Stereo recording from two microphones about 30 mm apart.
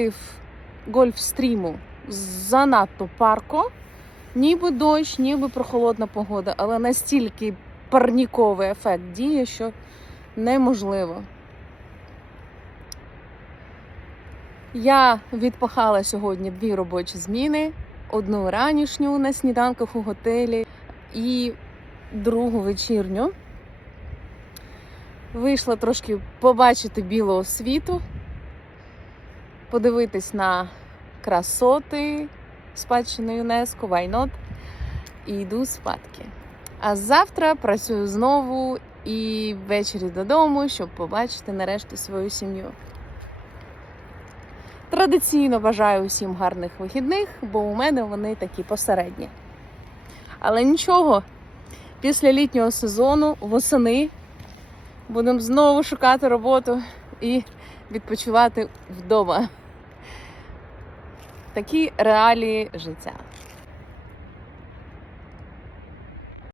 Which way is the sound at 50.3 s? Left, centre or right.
Left.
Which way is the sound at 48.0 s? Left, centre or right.
Right.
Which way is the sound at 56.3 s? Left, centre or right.
Centre.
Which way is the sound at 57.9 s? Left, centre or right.
Centre.